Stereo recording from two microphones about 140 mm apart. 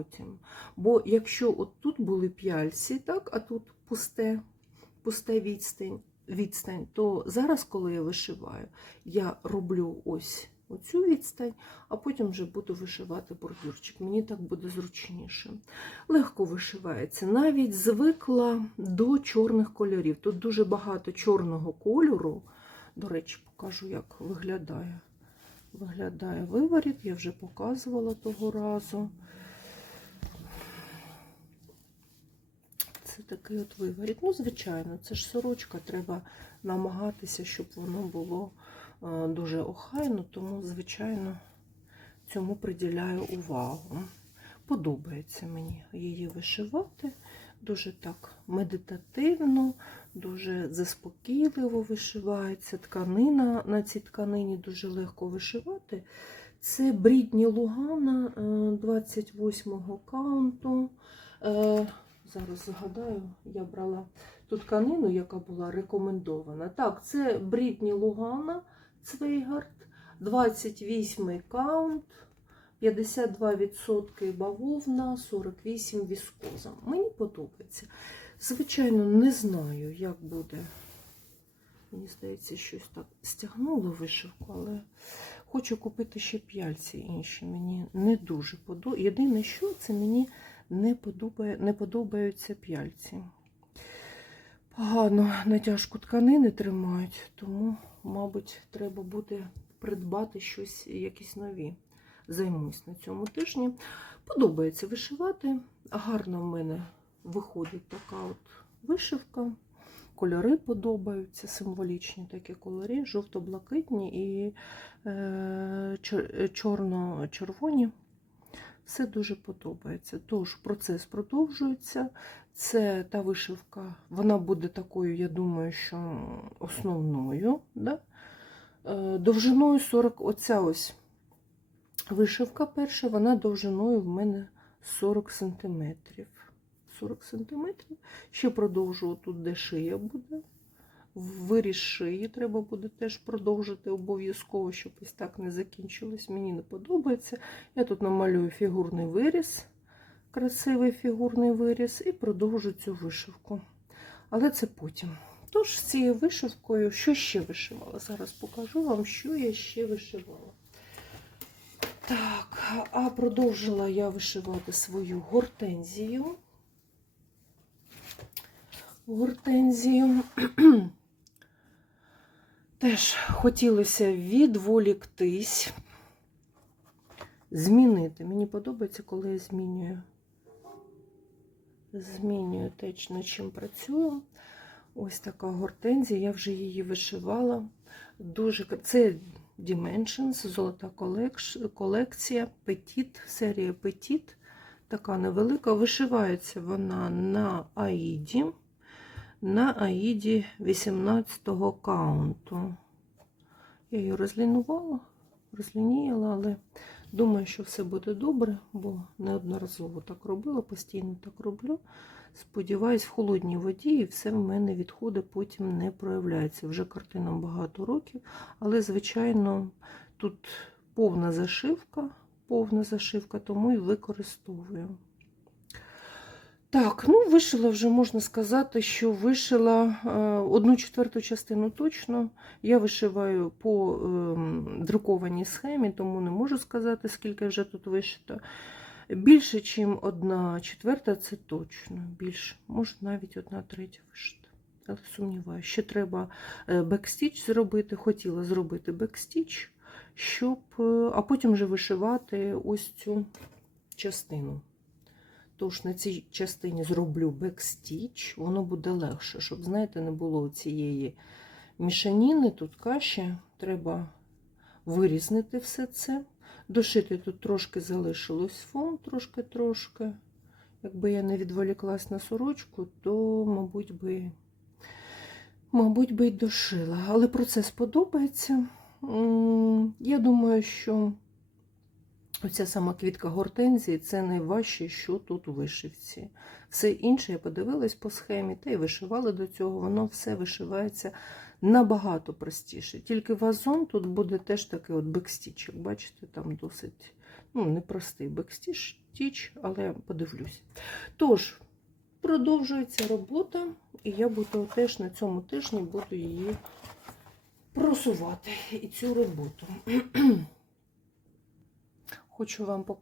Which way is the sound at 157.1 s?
Centre (ahead or behind).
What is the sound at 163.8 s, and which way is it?
Speech, 35° left (ahead or behind).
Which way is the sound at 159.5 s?
30° left (ahead or behind).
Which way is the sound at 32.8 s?
10° left (ahead or behind).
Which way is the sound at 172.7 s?
10° left (ahead or behind).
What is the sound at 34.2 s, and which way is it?
Speech, 30° left (ahead or behind).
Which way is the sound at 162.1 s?
90° left.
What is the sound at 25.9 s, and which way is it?
Speech, 25° left (ahead or behind).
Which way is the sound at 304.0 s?
15° left (ahead or behind).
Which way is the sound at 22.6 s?
15° left (ahead or behind).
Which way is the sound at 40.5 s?
15° left (ahead or behind).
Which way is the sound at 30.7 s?
15° left (ahead or behind).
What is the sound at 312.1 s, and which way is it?
Speech, centre (ahead or behind).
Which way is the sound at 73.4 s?
5° left (ahead or behind).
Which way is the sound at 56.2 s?
20° left (ahead or behind).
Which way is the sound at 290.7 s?
20° left (ahead or behind).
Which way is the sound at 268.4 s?
35° left (ahead or behind).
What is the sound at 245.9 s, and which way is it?
Speech, 10° left (ahead or behind).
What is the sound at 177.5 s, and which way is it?
Speech, 20° left (ahead or behind).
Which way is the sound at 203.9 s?
20° left (ahead or behind).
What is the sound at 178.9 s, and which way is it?
Speech, 25° left (ahead or behind).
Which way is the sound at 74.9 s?
25° left (ahead or behind).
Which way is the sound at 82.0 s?
15° left (ahead or behind).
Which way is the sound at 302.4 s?
60° left (ahead or behind).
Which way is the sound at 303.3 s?
35° left (ahead or behind).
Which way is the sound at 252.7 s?
35° left (ahead or behind).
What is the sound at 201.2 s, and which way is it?
Speech, 15° left (ahead or behind).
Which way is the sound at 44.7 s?
15° left (ahead or behind).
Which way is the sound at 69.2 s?
10° left (ahead or behind).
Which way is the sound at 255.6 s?
30° left (ahead or behind).